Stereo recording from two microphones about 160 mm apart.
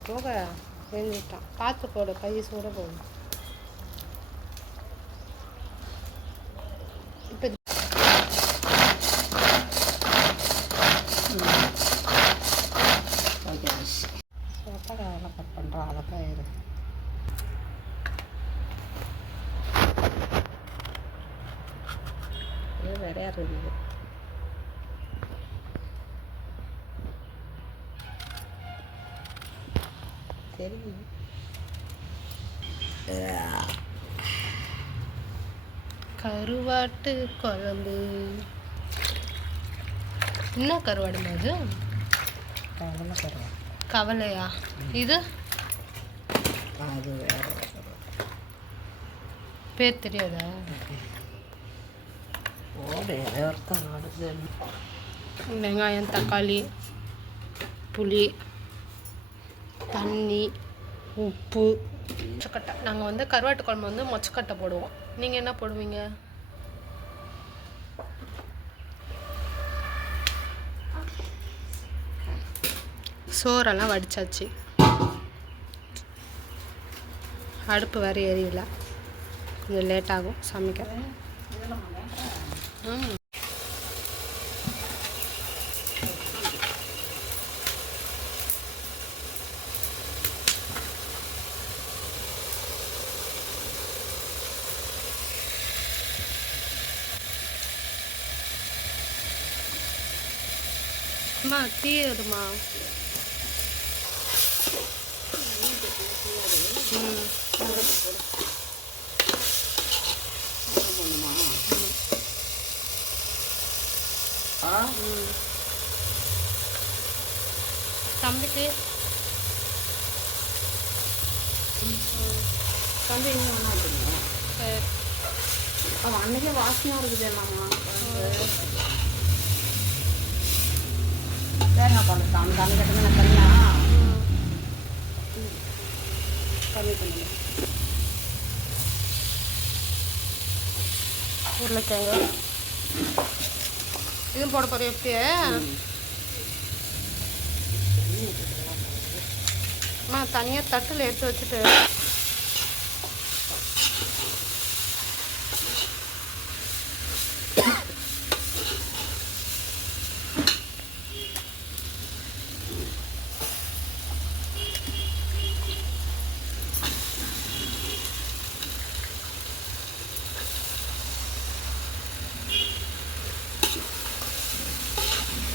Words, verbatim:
போக செஞ்சுட்டான். பார்த்து போட, கை சூட போகணும். இப்போ சாப்பாடு அதெல்லாம் கட் பண்ணுறோம். அதெல்லாம் இருக்கு. இது நிறையா இருக்குது. சரி, கருவாட்டு குழம்பு. என்ன கருவாடு அது? கவலை கருவாடு. கவலையா? இது அது வேற பேர் தெரியாதா? வெங்காயம், தக்காளி, புளி, தண்ணி, உப்பு, மொச்சக்கட்டை. நாங்கள் வந்து கருவாட்டு குழம்பு வந்து மொச்சக்கட்டை போடுவோம். நீங்கள் என்ன போடுவீங்க? சோறெல்லாம் வடிச்சாச்சு. அடுப்பு வேறு எரியல, கொஞ்சம் லேட்டாகும் சமைக்க. ம் அம்மா தீருமா? ம் தம்பிக்கு தம்பி இன்னும் ஒன்றா இருக்குங்க. அவன் அன்றைக்கே வாசனையாக இருக்குது எல்லாமா. தேங்காய் பால் அந்த தண்ணி கட்டுங்க. நான் தண்ணா கம்மி பண்ணுங்க. உருளைக்கிழங்கு இதுவும் போட போகிறேன். எப்படியே அம்மா தனியாக தட்டில் எடுத்து வச்சுட்டு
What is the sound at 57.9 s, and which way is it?
Speech, 10° left (ahead or behind).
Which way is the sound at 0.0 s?
Centre (ahead or behind).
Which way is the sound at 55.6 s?
Centre (ahead or behind).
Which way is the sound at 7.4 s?
5° left (ahead or behind).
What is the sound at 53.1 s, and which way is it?
Speech, 10° left (ahead or behind).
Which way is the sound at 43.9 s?
5° left (ahead or behind).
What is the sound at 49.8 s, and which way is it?
Speech, 10° left (ahead or behind).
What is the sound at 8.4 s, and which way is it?
Wood, centre (ahead or behind).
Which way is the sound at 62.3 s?
5° right (ahead or behind).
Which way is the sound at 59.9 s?
20° left (ahead or behind).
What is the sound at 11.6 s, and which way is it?
Sawing, 5° left (ahead or behind).